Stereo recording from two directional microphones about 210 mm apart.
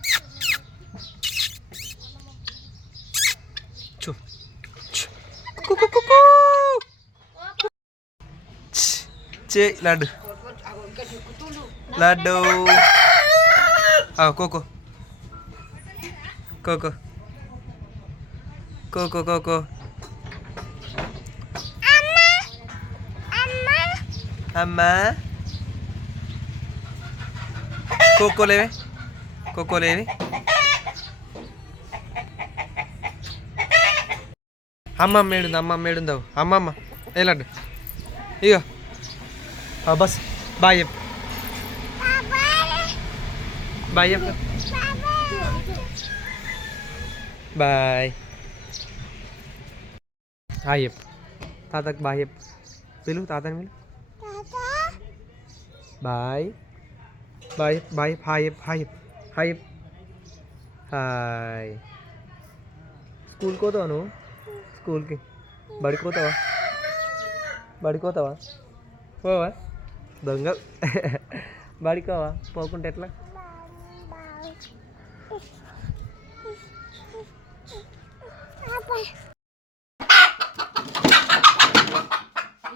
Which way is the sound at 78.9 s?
25° left (ahead or behind).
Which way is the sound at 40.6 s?
5° left (ahead or behind).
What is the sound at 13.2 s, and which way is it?
Crowing, 60° right (ahead or behind).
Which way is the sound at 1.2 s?
Centre (ahead or behind).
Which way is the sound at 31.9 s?
55° right (ahead or behind).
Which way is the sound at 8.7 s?
5° left (ahead or behind).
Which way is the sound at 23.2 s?
Centre (ahead or behind).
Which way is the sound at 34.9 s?
5° left (ahead or behind).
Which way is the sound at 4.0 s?
Centre (ahead or behind).